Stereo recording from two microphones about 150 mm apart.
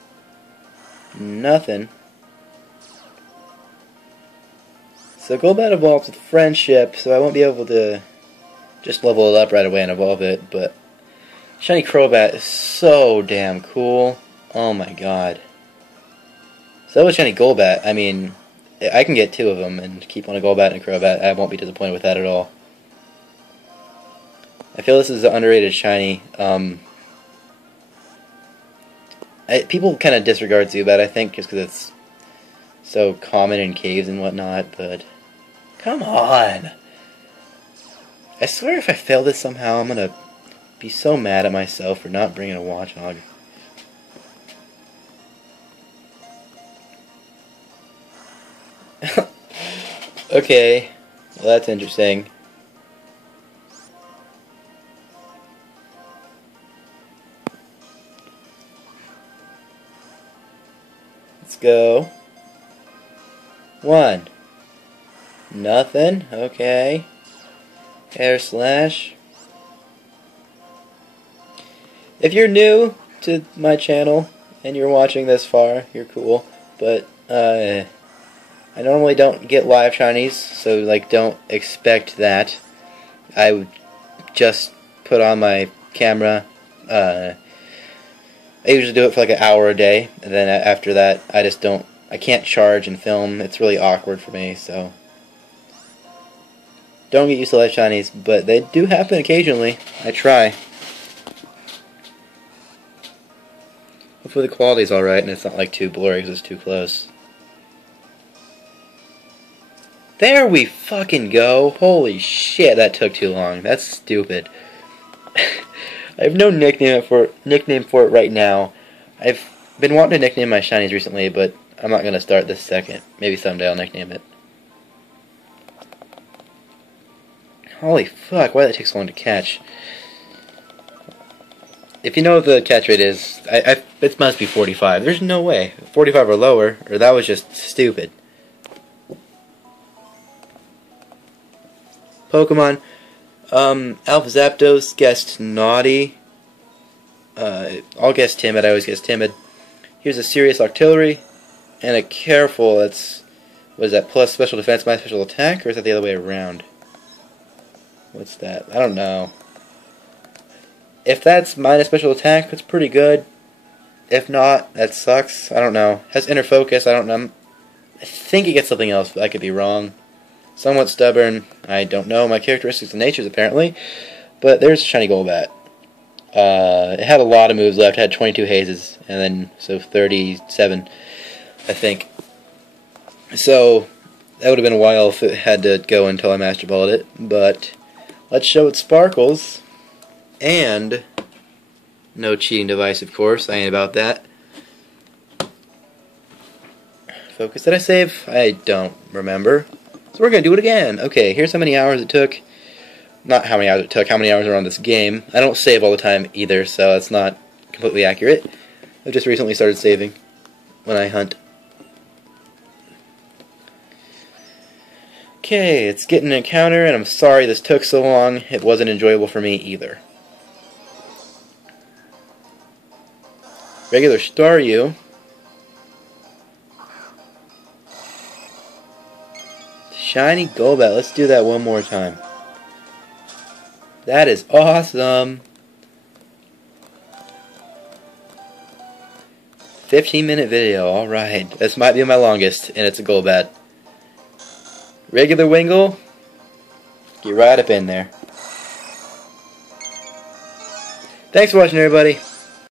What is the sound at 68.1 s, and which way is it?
Speech, 5° right (ahead or behind).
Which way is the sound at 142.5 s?
10° right (ahead or behind).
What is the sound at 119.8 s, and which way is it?
Speech, 10° right (ahead or behind).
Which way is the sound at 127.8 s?
10° right (ahead or behind).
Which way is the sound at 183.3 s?
15° right (ahead or behind).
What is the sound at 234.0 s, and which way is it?
A man's voice, 15° right (ahead or behind).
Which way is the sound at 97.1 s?
10° right (ahead or behind).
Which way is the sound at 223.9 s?
5° right (ahead or behind).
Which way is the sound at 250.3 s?
15° right (ahead or behind).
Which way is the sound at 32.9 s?
5° right (ahead or behind).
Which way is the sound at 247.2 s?
10° right (ahead or behind).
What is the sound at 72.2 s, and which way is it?
Speech, centre (ahead or behind).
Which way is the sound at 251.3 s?
10° right (ahead or behind).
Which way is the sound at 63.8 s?
Centre (ahead or behind).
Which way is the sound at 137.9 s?
5° right (ahead or behind).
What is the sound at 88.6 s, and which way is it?
Speech, 10° right (ahead or behind).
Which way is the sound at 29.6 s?
5° right (ahead or behind).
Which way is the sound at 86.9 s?
5° right (ahead or behind).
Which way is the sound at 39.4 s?
Centre (ahead or behind).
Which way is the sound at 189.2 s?
15° right (ahead or behind).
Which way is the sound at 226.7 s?
25° right (ahead or behind).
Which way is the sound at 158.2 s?
15° right (ahead or behind).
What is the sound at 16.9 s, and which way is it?
Speech, 5° right (ahead or behind).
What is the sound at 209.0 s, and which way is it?
Speech, 20° right (ahead or behind).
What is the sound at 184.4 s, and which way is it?
Speech, 10° right (ahead or behind).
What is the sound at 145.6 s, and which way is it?
Speech, 10° right (ahead or behind).